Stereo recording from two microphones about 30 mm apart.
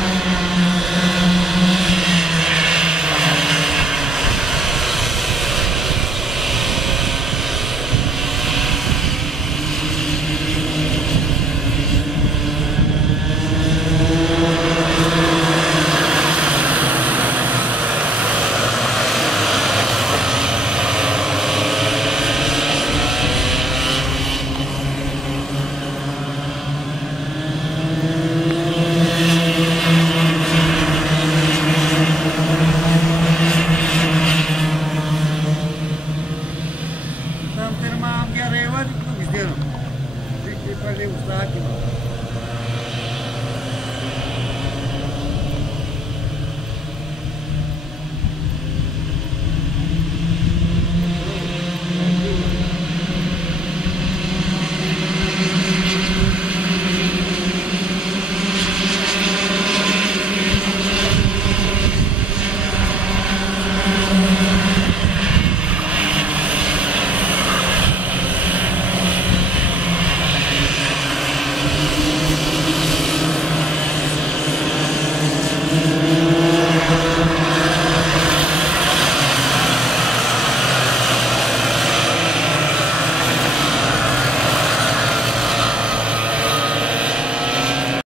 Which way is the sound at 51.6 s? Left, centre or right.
Centre.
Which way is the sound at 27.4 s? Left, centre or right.
Centre.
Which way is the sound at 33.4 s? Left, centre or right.
Centre.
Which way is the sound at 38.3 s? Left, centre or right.
Right.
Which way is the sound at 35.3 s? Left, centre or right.
Centre.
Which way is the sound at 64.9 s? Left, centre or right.
Right.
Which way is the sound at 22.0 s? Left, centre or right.
Centre.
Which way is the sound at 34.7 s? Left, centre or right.
Centre.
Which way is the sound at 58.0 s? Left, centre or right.
Right.